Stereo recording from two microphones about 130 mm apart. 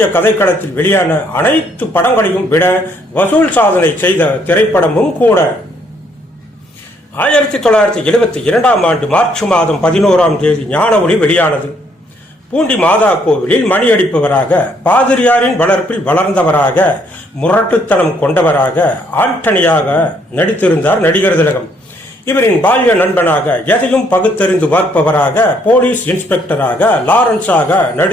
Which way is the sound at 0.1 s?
15° left (ahead or behind).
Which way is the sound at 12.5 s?
10° left (ahead or behind).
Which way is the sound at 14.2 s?
10° left (ahead or behind).